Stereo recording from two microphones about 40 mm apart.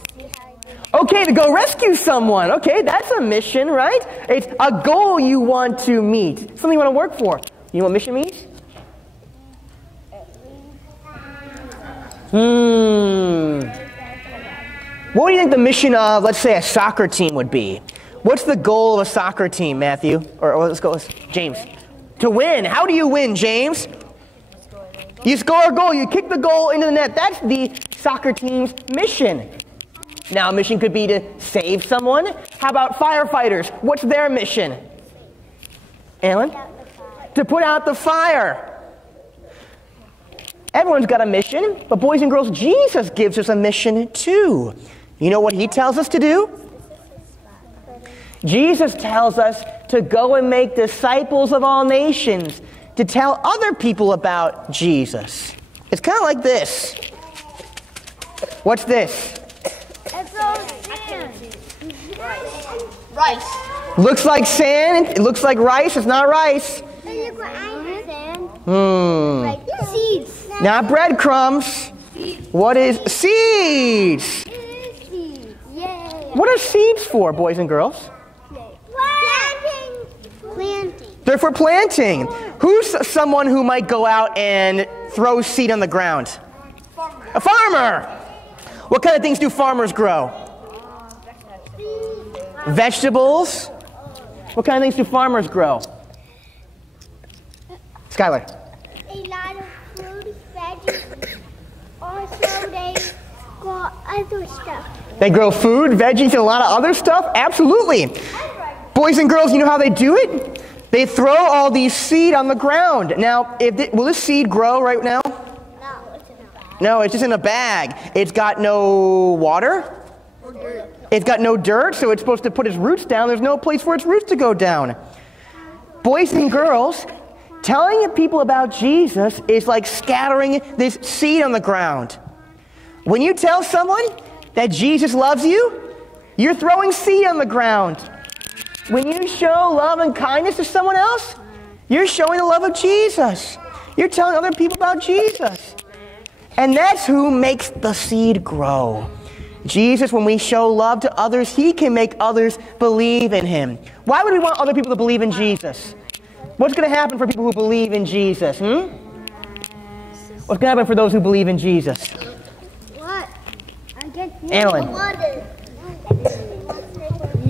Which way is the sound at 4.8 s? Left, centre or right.
Left.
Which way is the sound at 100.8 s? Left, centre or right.
Right.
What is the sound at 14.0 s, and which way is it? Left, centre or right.
Sheep, centre.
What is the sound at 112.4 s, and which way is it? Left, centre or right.
Speech, left.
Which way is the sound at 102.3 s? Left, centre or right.
Right.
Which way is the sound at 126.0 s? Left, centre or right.
Centre.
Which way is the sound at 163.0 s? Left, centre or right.
Left.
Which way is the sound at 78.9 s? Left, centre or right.
Left.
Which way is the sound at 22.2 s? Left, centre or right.
Left.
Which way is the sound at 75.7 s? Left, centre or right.
Left.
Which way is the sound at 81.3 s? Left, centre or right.
Centre.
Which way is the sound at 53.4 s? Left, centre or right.
Centre.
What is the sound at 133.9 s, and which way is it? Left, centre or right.
Speech, centre.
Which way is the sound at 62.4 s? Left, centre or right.
Centre.